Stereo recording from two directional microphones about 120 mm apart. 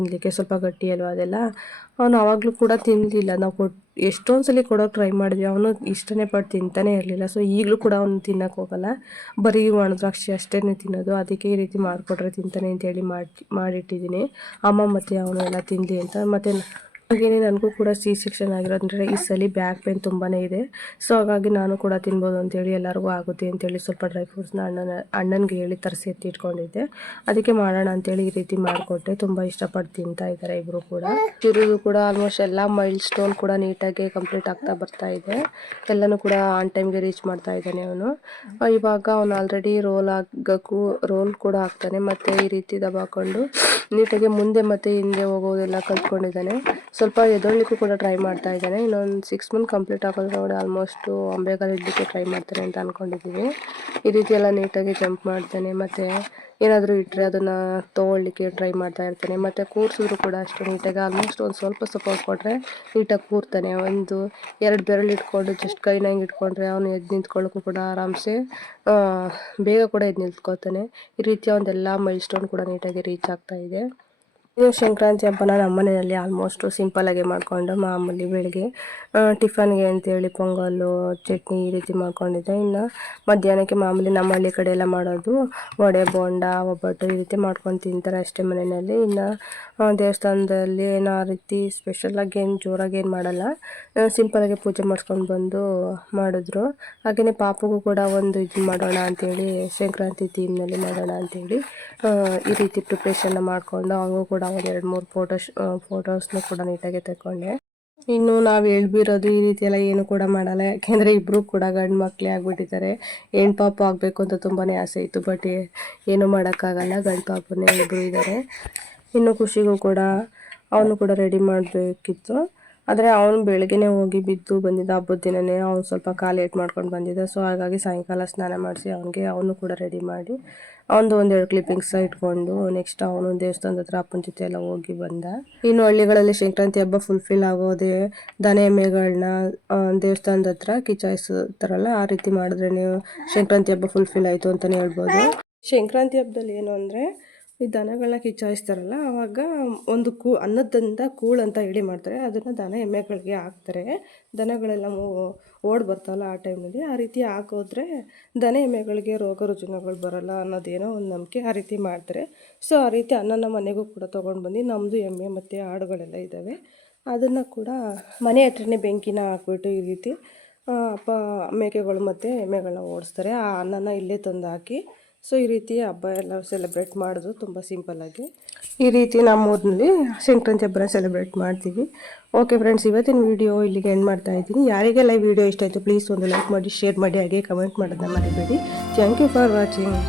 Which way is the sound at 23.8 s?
20° left (ahead or behind).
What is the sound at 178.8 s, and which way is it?
Speech, 30° left (ahead or behind).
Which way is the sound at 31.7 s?
35° left (ahead or behind).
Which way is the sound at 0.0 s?
30° left (ahead or behind).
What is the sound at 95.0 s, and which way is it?
Speech, 20° left (ahead or behind).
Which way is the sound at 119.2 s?
20° left (ahead or behind).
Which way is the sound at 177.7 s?
55° left (ahead or behind).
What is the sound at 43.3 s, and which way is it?
Speech, 15° left (ahead or behind).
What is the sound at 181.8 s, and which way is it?
A woman's voice, 30° left (ahead or behind).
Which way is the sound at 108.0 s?
35° left (ahead or behind).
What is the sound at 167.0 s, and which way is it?
Speech, 45° left (ahead or behind).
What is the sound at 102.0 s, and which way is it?
Speech, 15° left (ahead or behind).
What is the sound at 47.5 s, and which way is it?
Speech, 30° left (ahead or behind).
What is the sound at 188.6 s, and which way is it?
A woman's voice, 30° left (ahead or behind).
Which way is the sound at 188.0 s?
Centre (ahead or behind).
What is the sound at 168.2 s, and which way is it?
Speech, 65° left (ahead or behind).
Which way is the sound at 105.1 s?
30° left (ahead or behind).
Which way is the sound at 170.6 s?
55° left (ahead or behind).